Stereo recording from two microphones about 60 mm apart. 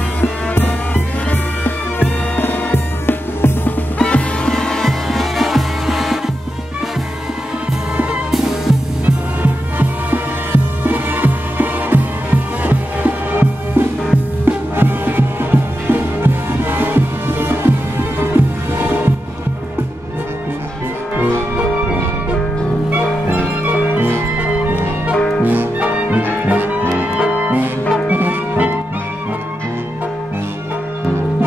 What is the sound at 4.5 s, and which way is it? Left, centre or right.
Music, centre.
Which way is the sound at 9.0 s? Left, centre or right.
Right.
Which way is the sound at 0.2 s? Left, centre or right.
Left.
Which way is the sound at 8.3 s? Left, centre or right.
Centre.